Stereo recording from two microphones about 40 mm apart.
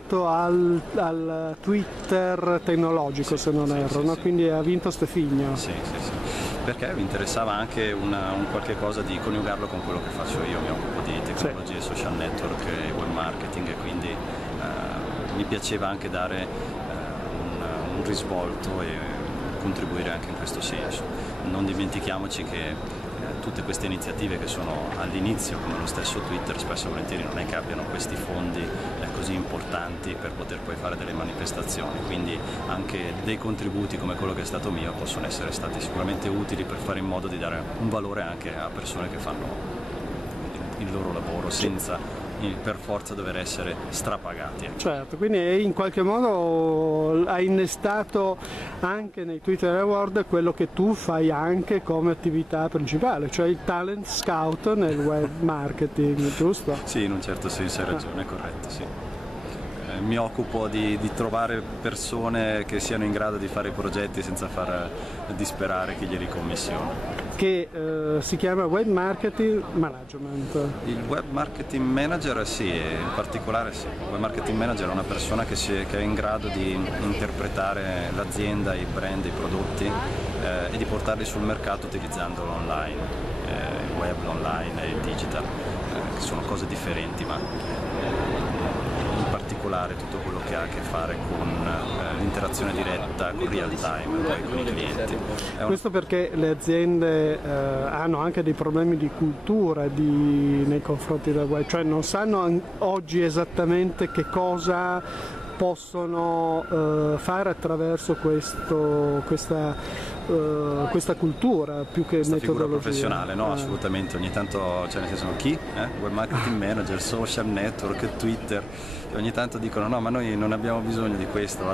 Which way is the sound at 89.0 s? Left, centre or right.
Centre.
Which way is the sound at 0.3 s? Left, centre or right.
Right.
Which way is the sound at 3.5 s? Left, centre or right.
Centre.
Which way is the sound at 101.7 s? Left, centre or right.
Centre.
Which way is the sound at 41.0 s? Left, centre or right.
Centre.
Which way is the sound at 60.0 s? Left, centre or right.
Centre.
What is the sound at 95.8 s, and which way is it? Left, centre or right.
Speech, right.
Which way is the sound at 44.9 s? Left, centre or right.
Right.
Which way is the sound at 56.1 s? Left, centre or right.
Centre.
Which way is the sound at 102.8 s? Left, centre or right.
Right.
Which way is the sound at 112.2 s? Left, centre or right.
Centre.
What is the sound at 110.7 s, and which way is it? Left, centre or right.
Speech, centre.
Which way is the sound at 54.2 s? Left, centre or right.
Centre.